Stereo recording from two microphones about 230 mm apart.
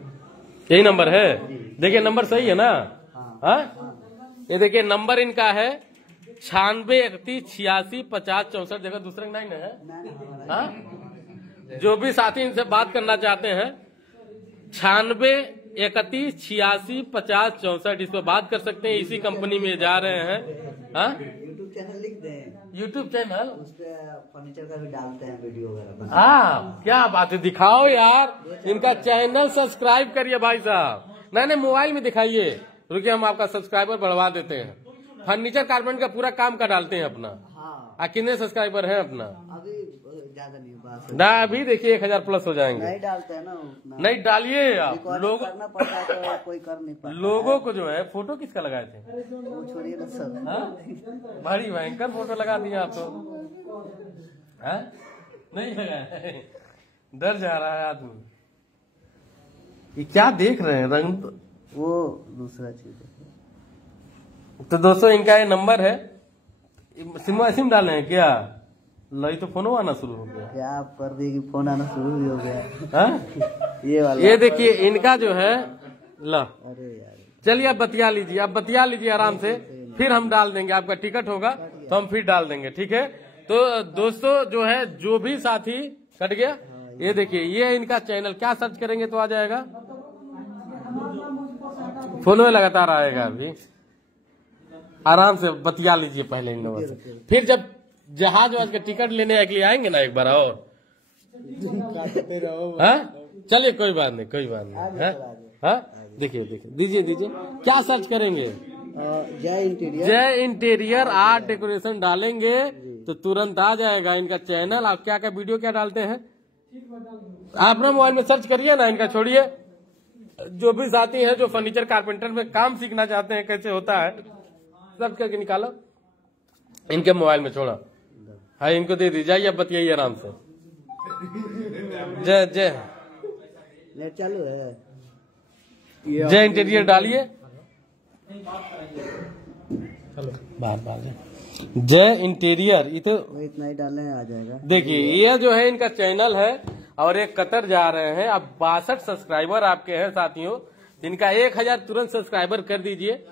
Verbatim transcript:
यही नंबर है, देखिए नंबर सही है ना। हाँ, ये देखिए नंबर इनका है छियानवे इकतीस छियासी पचास चौसठ। देखो दूसरे का नाइन है। हाँ, जो भी साथी इनसे बात करना चाहते हैं छियानवे इकतीस छियासी पचास चौसठ, इस पर बात कर सकते हैं। इसी कंपनी में जा रहे हैं। हाँ, यूट्यूब चैनल लिख दें, यूट्यूब चैनल उस पे फर्नीचर का भी डालते हैं वीडियो वगैरह। हाँ, क्या बात है, दिखाओ यार, इनका चैनल सब्सक्राइब करिए भाई साहब। नहीं नहीं, मोबाइल में दिखाइए, रुकिए हम आपका सब्सक्राइबर बढ़वा देते हैं। फर्नीचर कारपेंटर का पूरा काम का डालते हैं अपना। हाँ, कितने सब्सक्राइबर हैं अपना? अभी ज्यादा नहीं, बात ना अभी देखिए एक हजार प्लस हो जाएंगे। नहीं डालते हैं ना उतना। नहीं डालिए आप, लोग करना पड़ता है तो कोई कर नहीं पाता। लोगों को जो है फोटो किसका लगाए थे वो छोड़िए ना सर। बड़ी भयंकर फोटो लगा दिया आप तो। है? नहीं लगाया, डर जा रहा है आदमी। ये क्या देख रहे हैं रंग? वो दूसरा चीज है। तो दोस्तों इनका ये नंबर है। सिम सिम डाले हैं क्या? लई तो फोन आना शुरू हो गया। क्या आप कर दिए कि फोन आना शुरू भी हो गया। हाँ? ये वाला ये देखिए इनका जो है ला। अरे यार चलिए आप बतिया लीजिए, आप बतिया लीजिए आराम से, फिर हम डाल देंगे। आपका टिकट होगा तो हम फिर डाल देंगे, ठीक है। तो दोस्तों जो है जो भी साथी कट गया, ये देखिए ये इनका चैनल, क्या सर्च करेंगे तो आ जाएगा। फोन में लगातार आएगा। अभी आराम से बतिया लीजिए पहले इन लोगों से, फिर जब जहाज वहाज के टिकट लेने के लिए आएंगे ना एक बार और। हाँ चलिए कोई बात नहीं, कोई बात नहीं। हाँ देखिए देखिए दीजिए दीजिए, क्या सर्च करेंगे? जय इंटीरियर, जय इंटीरियर आर्ट डेकोरेशन डालेंगे तो तुरंत आ जाएगा इनका चैनल। आप क्या क्या वीडियो क्या डालते हैं आप अपना मोबाइल में सर्च करिए ना, इनका छोड़िए। जो भी साथी हैं जो फर्नीचर कारपेंटर में काम सीखना चाहते हैं कैसे होता है, सर्च करके निकालो इनके मोबाइल में, छोड़ा। हाँ इनको दे दी जाइए, बतियाइए आराम से। जय जय नेट चालू है, जय इंटीरियर डालिए। बार बार जय इंटीरियर, ये तो इतना ही डालने आ जाएगा। देखिए ये जो है इनका चैनल है और एक कतर जा रहे हैं। अब बासठ सब्सक्राइबर आपके हैं साथियों, इनका एक हजार तुरंत सब्सक्राइबर कर दीजिए।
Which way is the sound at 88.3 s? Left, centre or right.
Centre.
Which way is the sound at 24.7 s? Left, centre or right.
Left.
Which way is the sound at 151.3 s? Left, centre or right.
Centre.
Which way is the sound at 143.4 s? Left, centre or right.
Right.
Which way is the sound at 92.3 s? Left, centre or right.
Centre.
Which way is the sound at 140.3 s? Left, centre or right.
Right.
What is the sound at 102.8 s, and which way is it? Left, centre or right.
Speech, right.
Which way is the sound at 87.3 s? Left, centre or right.
Centre.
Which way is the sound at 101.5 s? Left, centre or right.
Centre.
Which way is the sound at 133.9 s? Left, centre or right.
Right.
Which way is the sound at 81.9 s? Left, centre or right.
Centre.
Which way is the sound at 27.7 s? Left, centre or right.
Right.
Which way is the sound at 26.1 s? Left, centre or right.
Left.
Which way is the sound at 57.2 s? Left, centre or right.
Centre.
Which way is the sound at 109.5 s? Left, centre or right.
Right.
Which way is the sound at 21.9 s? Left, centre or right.
Left.